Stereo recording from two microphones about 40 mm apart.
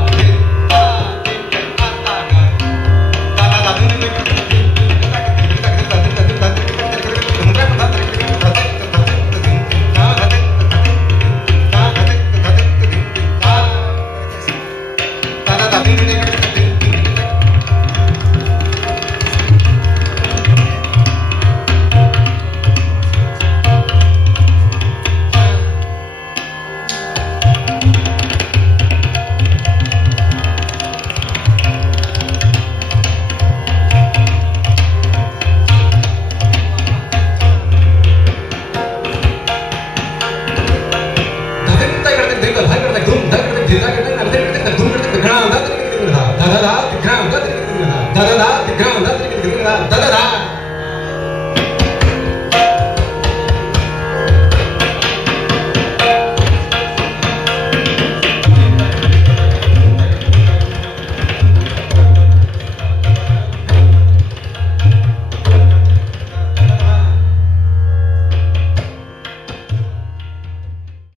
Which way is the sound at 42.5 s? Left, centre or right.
Left.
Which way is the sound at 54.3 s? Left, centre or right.
Left.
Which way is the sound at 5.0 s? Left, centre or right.
Left.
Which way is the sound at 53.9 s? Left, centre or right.
Centre.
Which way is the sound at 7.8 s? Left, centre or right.
Left.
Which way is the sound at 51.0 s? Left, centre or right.
Centre.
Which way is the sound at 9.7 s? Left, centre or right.
Left.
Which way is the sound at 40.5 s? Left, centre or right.
Centre.